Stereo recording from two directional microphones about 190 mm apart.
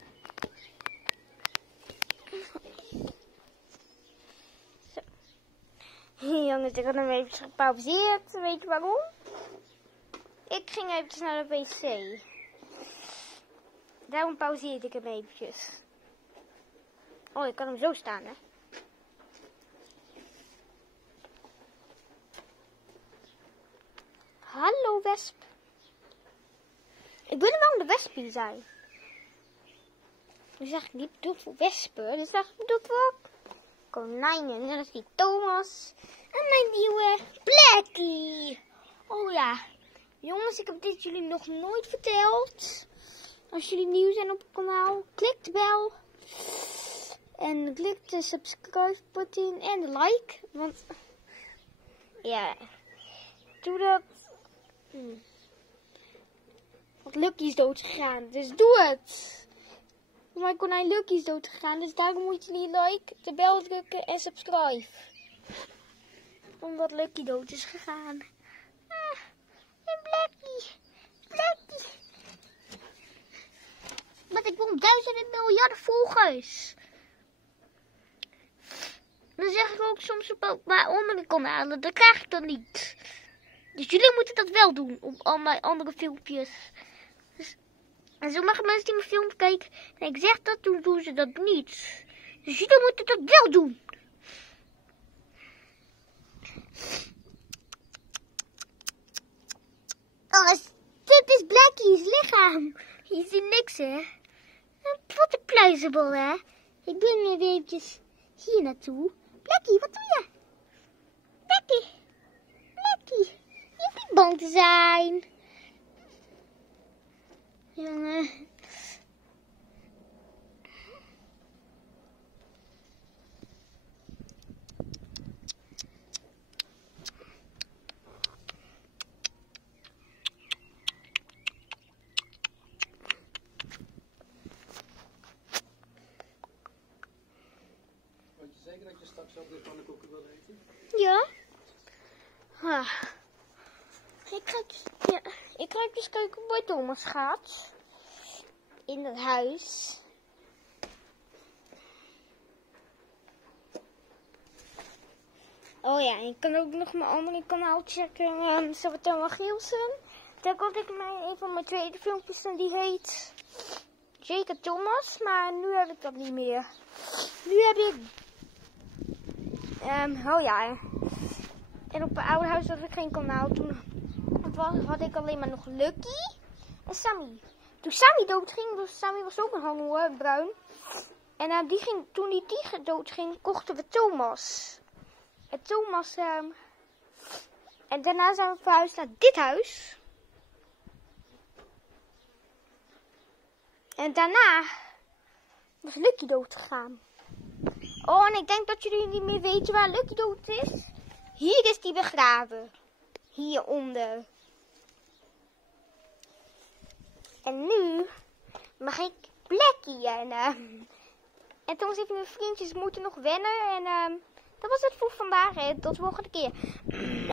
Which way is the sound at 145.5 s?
30° left (ahead or behind).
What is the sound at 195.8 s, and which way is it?
A child's voice, 10° left (ahead or behind).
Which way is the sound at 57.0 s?
30° left (ahead or behind).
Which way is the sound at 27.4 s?
15° left (ahead or behind).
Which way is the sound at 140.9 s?
35° left (ahead or behind).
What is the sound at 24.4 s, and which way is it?
A woman's voice, 25° left (ahead or behind).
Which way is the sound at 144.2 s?
15° right (ahead or behind).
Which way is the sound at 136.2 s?
5° right (ahead or behind).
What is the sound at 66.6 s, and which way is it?
Speech, 15° left (ahead or behind).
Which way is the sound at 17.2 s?
10° left (ahead or behind).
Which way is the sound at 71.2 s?
10° left (ahead or behind).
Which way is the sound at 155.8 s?
35° left (ahead or behind).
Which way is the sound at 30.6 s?
25° left (ahead or behind).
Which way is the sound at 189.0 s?
Centre (ahead or behind).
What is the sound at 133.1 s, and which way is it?
Computer keyboard, 5° left (ahead or behind).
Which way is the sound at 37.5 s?
15° left (ahead or behind).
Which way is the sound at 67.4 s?
5° right (ahead or behind).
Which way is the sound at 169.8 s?
Centre (ahead or behind).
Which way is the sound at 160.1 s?
10° left (ahead or behind).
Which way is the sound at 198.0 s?
5° left (ahead or behind).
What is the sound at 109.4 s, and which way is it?
Speech, 10° right (ahead or behind).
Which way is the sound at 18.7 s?
45° right (ahead or behind).